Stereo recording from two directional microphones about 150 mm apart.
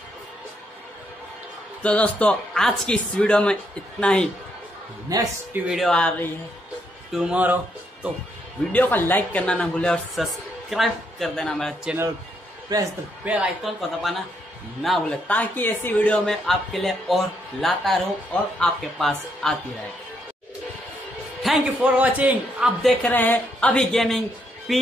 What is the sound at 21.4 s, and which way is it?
A man's voice, 5° right (ahead or behind).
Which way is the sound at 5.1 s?
25° right (ahead or behind).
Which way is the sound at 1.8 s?
10° left (ahead or behind).